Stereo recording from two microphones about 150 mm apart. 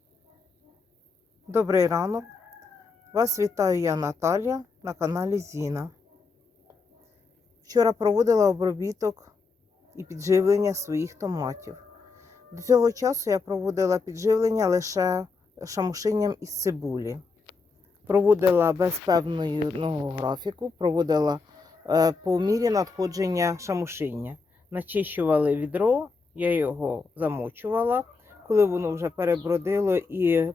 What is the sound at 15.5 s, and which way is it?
Speech, 20° right (ahead or behind).